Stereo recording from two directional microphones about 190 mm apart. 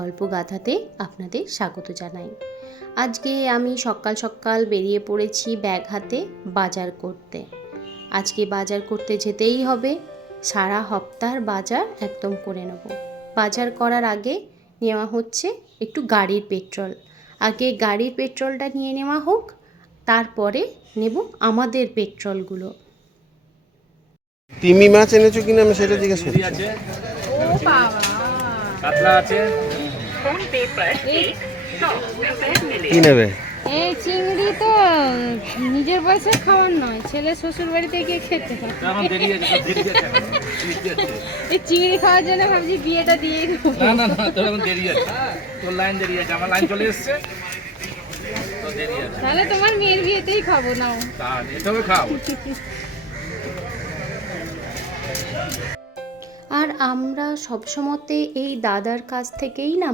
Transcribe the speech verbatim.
গল্প গাথাতে আপনাদের স্বাগত জানাই। আজকে আমি সকাল সকাল বেরিয়ে পড়েছি ব্যাগ হাতে বাজার করতে। আজকে বাজার করতে যেতেই হবে, সারা সপ্তাহের বাজার একদম করে নেব। বাজার করার আগে নেওয়া হচ্ছে একটু গাড়ির পেট্রোল। আগে গাড়ির পেট্রোলটা নিয়ে নেওয়া হোক, তারপরে নেব আমাদের পেট্রোলগুলো। তিমি মাছ এনেছো কিনা আমি সেটা জিজ্ঞাসা করছি। ও বাবা, কাতলা আছে। ফোন পে पर एक सौ रुपए मिले। কি নেবে? এই চিংড়ি তো নিজের পয়সা খাওয়ার নয়, ছেলে শ্বশুর বাড়িতে গিয়ে খেতে হয়। এখন দেরি আছে, তো দেরি আছে। এই চিংড়ি খাওয়ার জন্য ভাবছি বিয়েটা দিয়ে দেব। না না না, তোর এখন দেরি আছে, তোর লাইন দেরি আছে, আমার লাইন চলে এসেছে, তো দেরি আছে। তাহলে তোমার মেয়ের বিয়েতেই খাবো নাও। তাহলে এটাও খাও। আর আমরা সবসময়তে এই দাদার কাছ থেকেই না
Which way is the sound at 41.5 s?
55° left (ahead or behind).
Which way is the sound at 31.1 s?
60° left (ahead or behind).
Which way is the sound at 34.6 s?
20° left (ahead or behind).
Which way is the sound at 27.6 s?
70° left (ahead or behind).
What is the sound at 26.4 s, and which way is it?
Speech, 20° left (ahead or behind).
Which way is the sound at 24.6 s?
Centre (ahead or behind).